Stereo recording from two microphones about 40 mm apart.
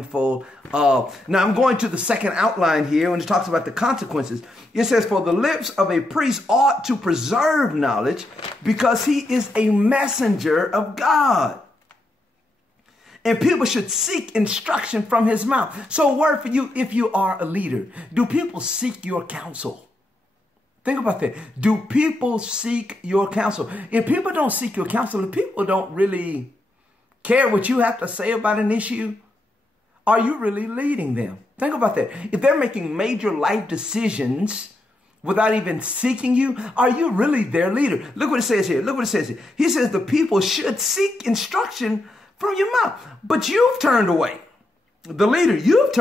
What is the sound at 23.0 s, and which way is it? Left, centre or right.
Speech, right.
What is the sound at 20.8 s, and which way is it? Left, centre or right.
Speech, right.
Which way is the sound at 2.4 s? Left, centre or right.
Centre.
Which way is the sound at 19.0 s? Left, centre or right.
Right.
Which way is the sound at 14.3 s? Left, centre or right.
Right.